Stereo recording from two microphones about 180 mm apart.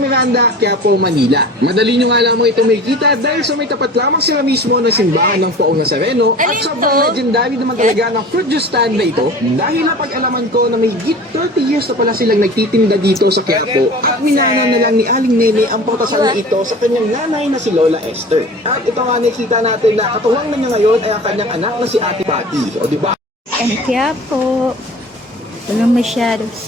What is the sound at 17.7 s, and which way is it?
A woman's voice, 40° right (ahead or behind).